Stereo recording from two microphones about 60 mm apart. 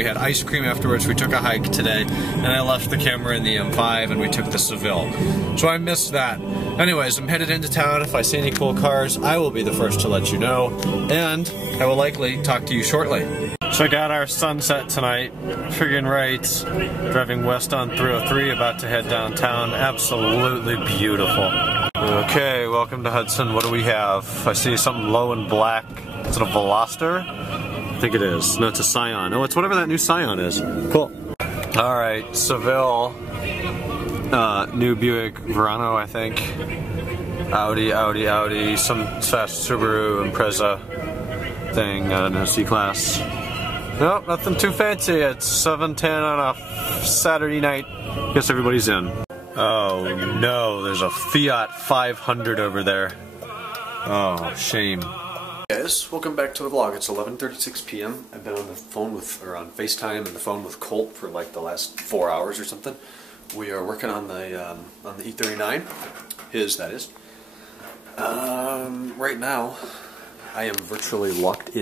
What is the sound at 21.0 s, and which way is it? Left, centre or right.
Speech, centre.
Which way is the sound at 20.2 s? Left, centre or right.
Left.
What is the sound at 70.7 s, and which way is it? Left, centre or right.
Speech, left.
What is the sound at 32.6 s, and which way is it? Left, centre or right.
Speech, centre.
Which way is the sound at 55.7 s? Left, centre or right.
Centre.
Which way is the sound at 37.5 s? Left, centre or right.
Centre.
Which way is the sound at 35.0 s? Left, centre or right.
Right.